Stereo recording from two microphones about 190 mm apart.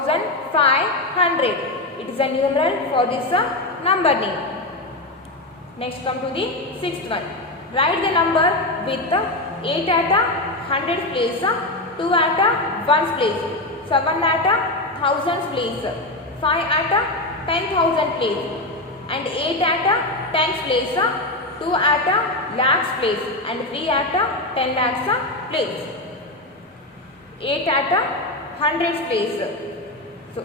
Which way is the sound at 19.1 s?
30° left (ahead or behind).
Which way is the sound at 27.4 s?
30° left (ahead or behind).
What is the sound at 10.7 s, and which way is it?
A woman's voice, 30° left (ahead or behind).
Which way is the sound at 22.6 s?
30° left (ahead or behind).